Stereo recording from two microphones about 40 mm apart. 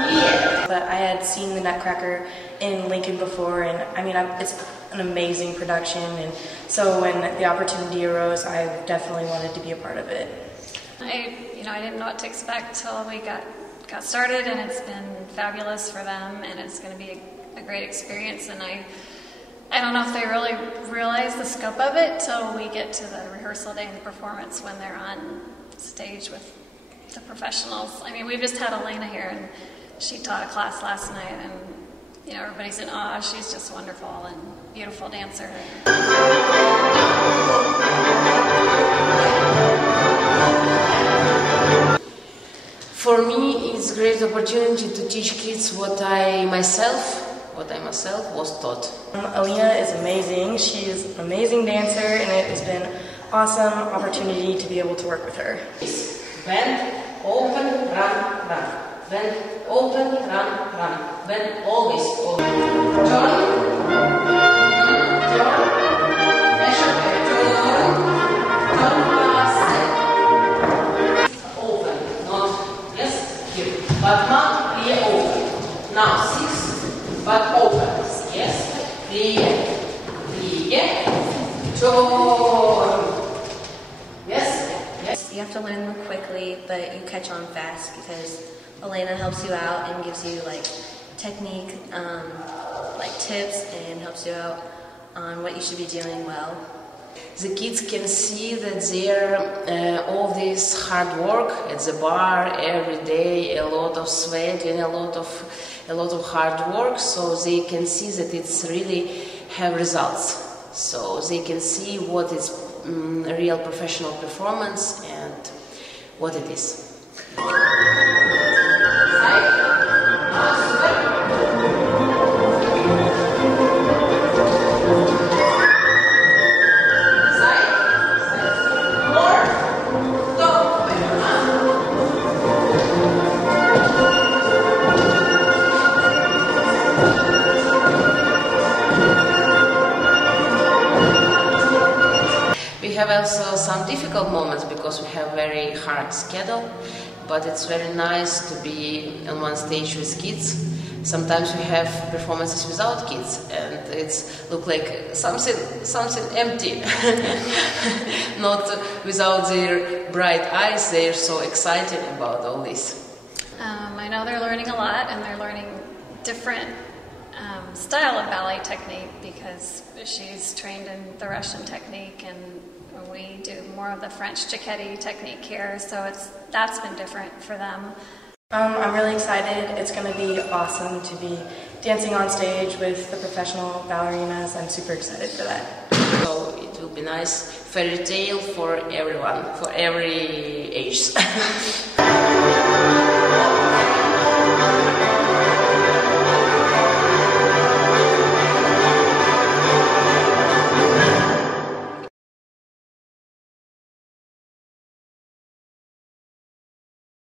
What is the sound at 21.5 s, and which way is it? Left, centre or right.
A woman's voice, centre.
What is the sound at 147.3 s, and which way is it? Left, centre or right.
A man's voice, centre.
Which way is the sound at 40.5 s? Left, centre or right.
Centre.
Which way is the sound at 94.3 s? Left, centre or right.
Centre.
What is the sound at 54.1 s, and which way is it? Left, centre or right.
A woman's voice, centre.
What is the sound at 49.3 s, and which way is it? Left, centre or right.
A woman's voice, centre.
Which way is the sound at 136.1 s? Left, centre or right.
Centre.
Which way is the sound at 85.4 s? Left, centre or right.
Centre.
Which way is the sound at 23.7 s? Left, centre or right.
Centre.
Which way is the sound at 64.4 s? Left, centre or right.
Centre.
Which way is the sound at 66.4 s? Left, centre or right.
Centre.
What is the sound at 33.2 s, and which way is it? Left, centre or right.
Music, centre.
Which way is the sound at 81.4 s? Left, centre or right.
Centre.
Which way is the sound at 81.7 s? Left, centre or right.
Centre.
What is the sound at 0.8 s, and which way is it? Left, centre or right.
A man's voice, centre.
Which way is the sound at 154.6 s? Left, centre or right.
Centre.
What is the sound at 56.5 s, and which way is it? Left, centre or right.
A man's voice, centre.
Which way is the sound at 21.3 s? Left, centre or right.
Centre.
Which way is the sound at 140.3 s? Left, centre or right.
Centre.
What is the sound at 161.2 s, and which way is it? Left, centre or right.
A woman's voice, centre.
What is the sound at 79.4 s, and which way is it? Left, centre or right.
Thump, centre.